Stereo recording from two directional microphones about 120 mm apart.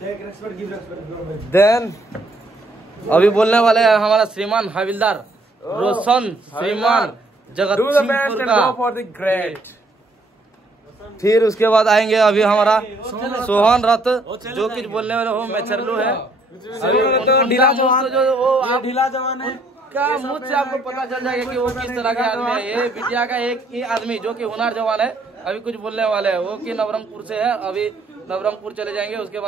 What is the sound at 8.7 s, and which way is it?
Speech, 15° left (ahead or behind).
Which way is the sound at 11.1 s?
25° left (ahead or behind).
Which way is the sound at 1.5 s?
25° left (ahead or behind).